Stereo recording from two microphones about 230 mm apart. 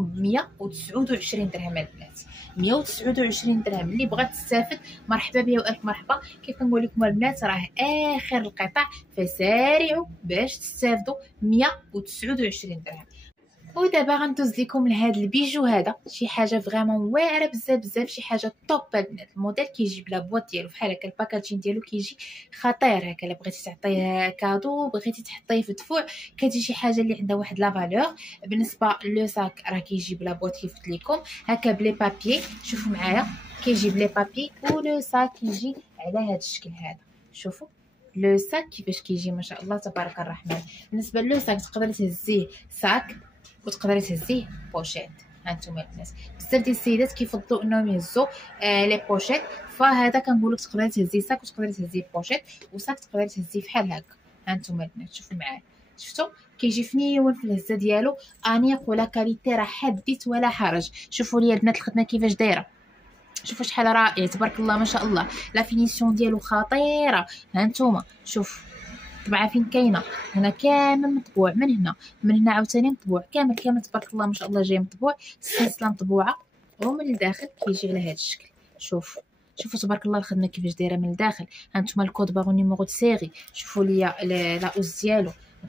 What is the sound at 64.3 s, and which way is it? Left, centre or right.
Speech, centre.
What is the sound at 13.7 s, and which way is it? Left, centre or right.
A woman's voice, centre.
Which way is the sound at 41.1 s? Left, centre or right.
Left.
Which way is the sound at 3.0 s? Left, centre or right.
Centre.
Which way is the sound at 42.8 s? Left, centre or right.
Centre.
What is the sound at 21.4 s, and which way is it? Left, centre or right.
A woman's voice, centre.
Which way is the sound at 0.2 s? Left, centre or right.
Centre.